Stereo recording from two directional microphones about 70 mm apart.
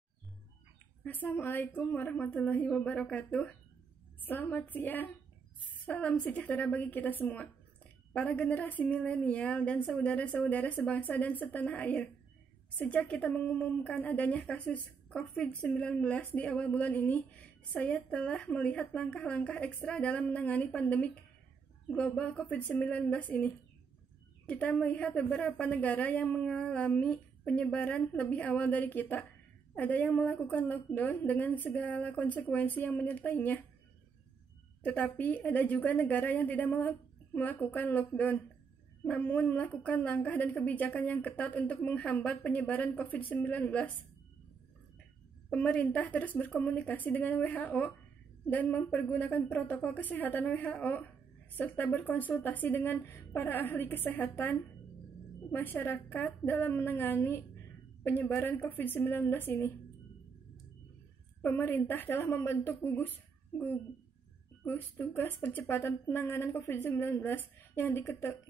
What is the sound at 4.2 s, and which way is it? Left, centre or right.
A woman's voice, left.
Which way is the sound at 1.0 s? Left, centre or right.
Left.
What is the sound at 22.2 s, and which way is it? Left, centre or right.
Speech, centre.